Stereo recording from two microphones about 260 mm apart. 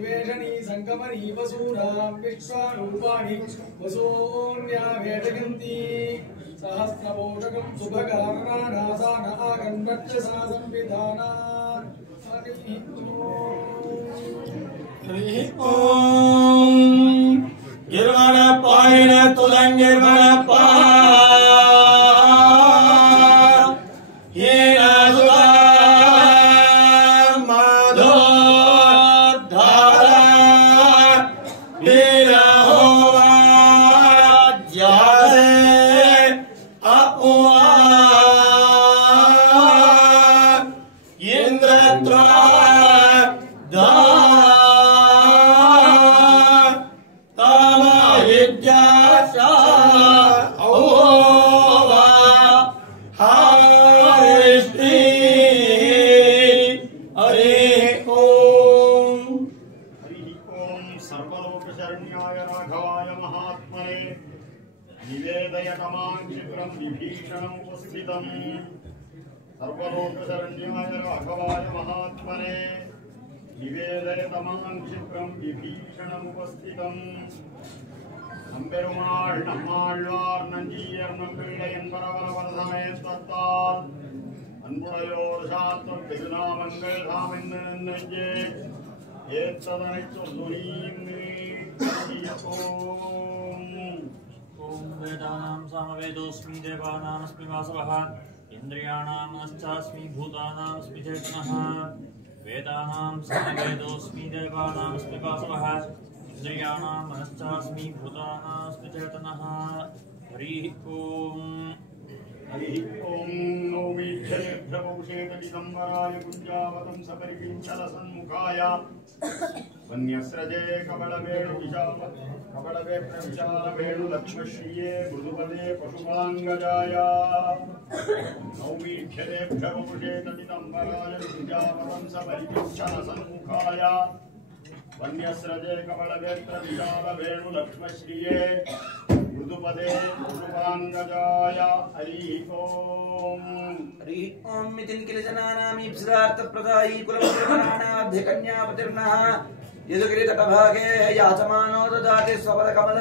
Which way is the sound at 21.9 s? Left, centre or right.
Right.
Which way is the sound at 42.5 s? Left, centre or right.
Right.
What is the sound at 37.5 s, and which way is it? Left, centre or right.
Music, right.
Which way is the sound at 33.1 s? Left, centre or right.
Right.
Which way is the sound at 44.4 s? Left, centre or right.
Right.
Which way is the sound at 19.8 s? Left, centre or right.
Right.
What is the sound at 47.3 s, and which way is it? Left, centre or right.
Chant, right.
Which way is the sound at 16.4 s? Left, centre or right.
Right.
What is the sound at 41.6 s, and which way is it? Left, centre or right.
Music, right.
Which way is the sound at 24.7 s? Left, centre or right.
Right.